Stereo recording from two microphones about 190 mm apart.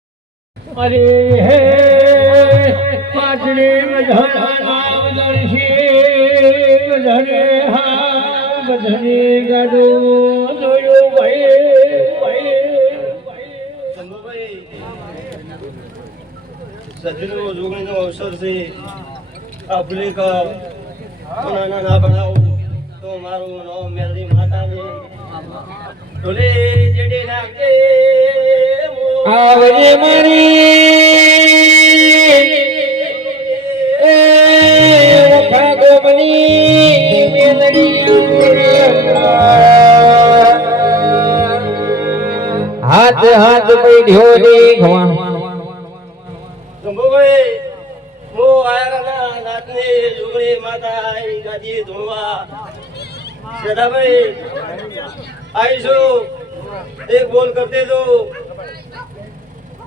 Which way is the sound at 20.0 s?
35° right (ahead or behind).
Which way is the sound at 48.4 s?
10° right (ahead or behind).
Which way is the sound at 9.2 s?
50° right (ahead or behind).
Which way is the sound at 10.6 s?
20° right (ahead or behind).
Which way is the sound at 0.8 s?
35° right (ahead or behind).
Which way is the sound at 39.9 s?
20° right (ahead or behind).